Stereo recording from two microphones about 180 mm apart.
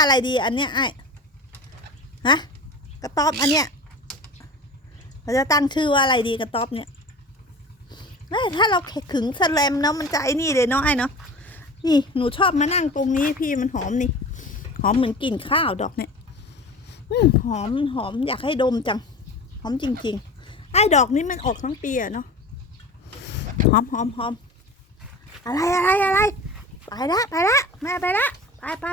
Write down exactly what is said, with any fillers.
อะไรดีอันเนี้ยไอ้ฮะกระต๊อบอันเนี้ยเราจะตั้งชื่อว่าอะไรดีกระต๊อบเนี่ยถ้าเราขึงสแลมแล้วมันจะไอ้นี่เลยเนาะไอ้เนาะนี่หนูชอบมานั่งตรงนี้พี่มันหอมนี่หอมเหมือนกลิ่นข้าวดอกเนี่ยหอมหอมอยากให้ดมจังหอมจริงๆไอ้ดอกนี้มันออกทั้งปีอะเนาะหอมหอมหอมอะไรอะไรอะไรไปละไปละแม่ไปละไปไป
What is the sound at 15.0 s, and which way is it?
Speech, 30° left (ahead or behind).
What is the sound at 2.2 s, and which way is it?
Speech, 25° left (ahead or behind).